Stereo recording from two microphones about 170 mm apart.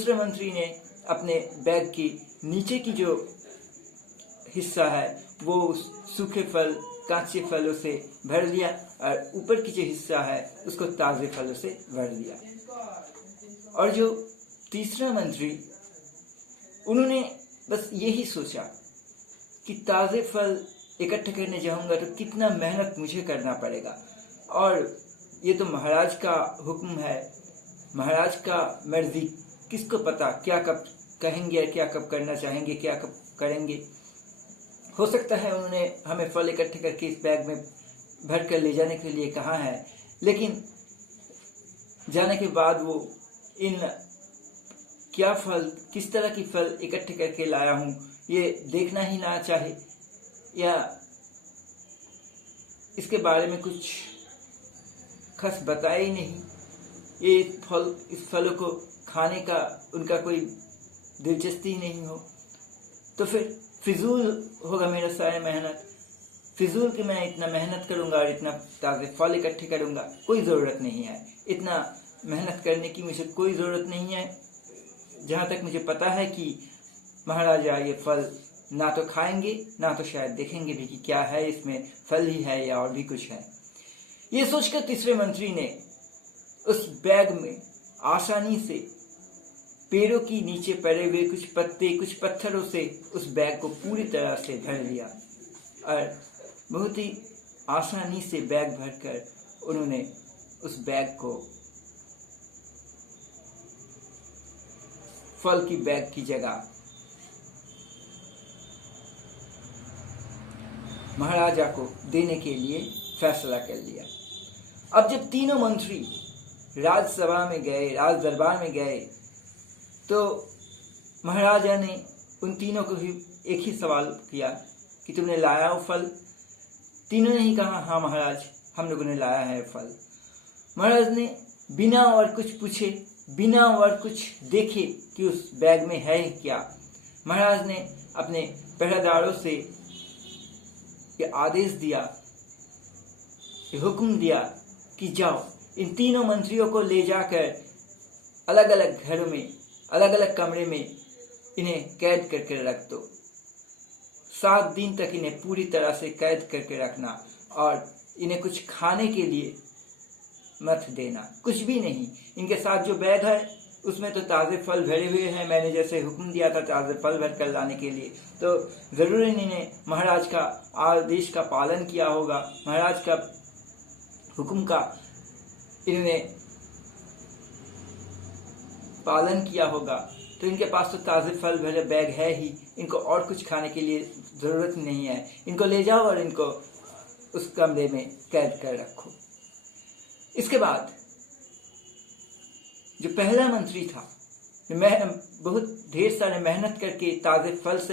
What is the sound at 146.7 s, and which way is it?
A man's voice, 50° right (ahead or behind).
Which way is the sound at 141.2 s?
50° right (ahead or behind).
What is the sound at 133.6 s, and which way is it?
Speech, 15° right (ahead or behind).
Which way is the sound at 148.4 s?
55° right (ahead or behind).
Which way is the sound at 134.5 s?
50° right (ahead or behind).